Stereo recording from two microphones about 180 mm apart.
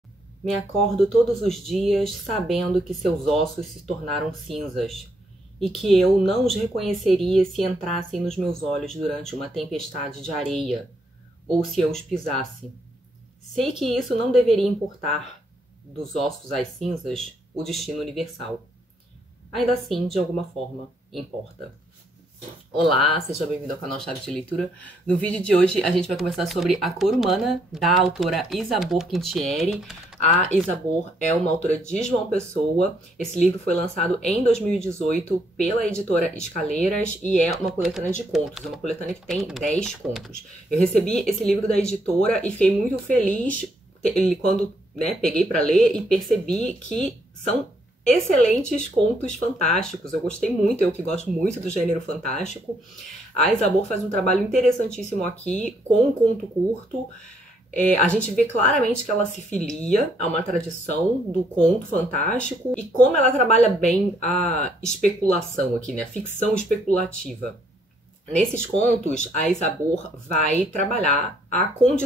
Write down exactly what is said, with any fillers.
Me acordo todos os dias sabendo que seus ossos se tornaram cinzas e que eu não os reconheceria se entrassem nos meus olhos durante uma tempestade de areia ou se eu os pisasse. Sei que isso não deveria importar, dos ossos às cinzas, o destino universal. Ainda assim, de alguma forma, importa. Olá, seja bem-vindo ao canal Chave de Leitura. No vídeo de hoje a gente vai conversar sobre A Cor Humana, da autora Isabor Quintieri. A Isabor é uma autora de João Pessoa. Esse livro foi lançado em dois mil e dezoito pela editora Escaleiras e é uma coletânea de contos, é uma coletânea que tem dez contos. Eu recebi esse livro da editora e fiquei muito feliz quando né, peguei para ler e percebi que são excelentes contos fantásticos. Eu gostei muito, eu que gosto muito do gênero fantástico. A Isabor faz um trabalho interessantíssimo aqui com um conto curto. É, a gente vê claramente que ela se filia a uma tradição do conto fantástico e como ela trabalha bem a especulação aqui, né? A ficção especulativa. Nesses contos, a Isabor vai trabalhar a condição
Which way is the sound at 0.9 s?
Centre (ahead or behind).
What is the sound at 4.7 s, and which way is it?
Speech, centre (ahead or behind).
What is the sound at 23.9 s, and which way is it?
Speech, centre (ahead or behind).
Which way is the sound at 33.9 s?
35° left (ahead or behind).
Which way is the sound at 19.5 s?
Centre (ahead or behind).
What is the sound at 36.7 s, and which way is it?
Speech, 5° left (ahead or behind).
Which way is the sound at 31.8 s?
5° left (ahead or behind).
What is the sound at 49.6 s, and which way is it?
Speech, 5° left (ahead or behind).